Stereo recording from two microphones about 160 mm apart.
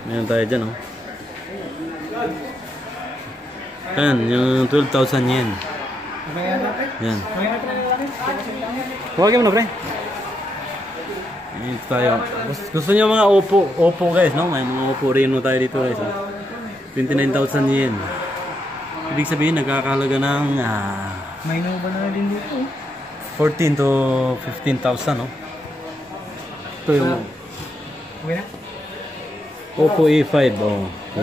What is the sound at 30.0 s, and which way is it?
Speech, centre (ahead or behind).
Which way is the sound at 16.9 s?
10° right (ahead or behind).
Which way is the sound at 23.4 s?
15° right (ahead or behind).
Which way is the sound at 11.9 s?
10° right (ahead or behind).